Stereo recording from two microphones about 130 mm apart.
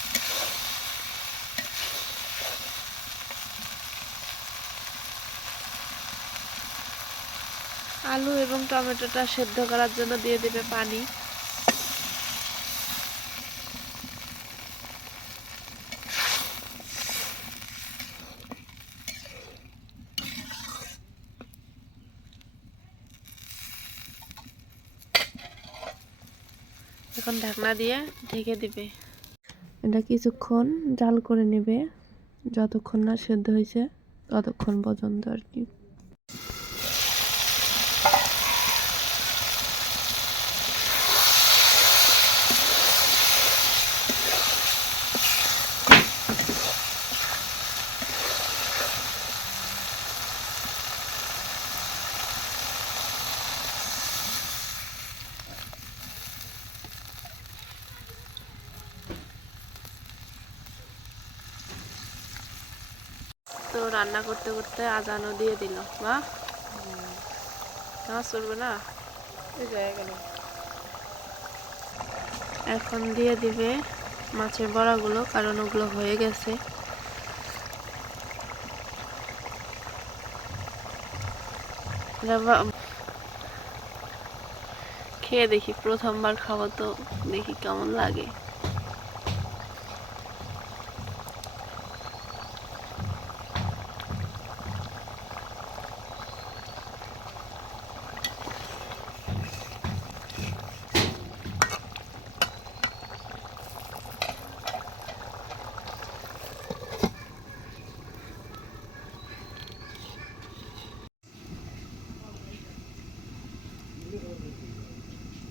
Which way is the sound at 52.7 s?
25° left (ahead or behind).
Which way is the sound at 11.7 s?
30° left (ahead or behind).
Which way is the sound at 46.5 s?
25° left (ahead or behind).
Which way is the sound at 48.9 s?
25° left (ahead or behind).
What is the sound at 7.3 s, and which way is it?
Vehicle, 25° left (ahead or behind).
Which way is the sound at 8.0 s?
Centre (ahead or behind).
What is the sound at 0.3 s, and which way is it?
Stir, 30° left (ahead or behind).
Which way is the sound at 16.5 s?
30° left (ahead or behind).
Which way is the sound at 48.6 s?
10° left (ahead or behind).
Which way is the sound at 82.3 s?
5° right (ahead or behind).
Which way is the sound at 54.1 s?
5° left (ahead or behind).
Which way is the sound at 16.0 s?
5° left (ahead or behind).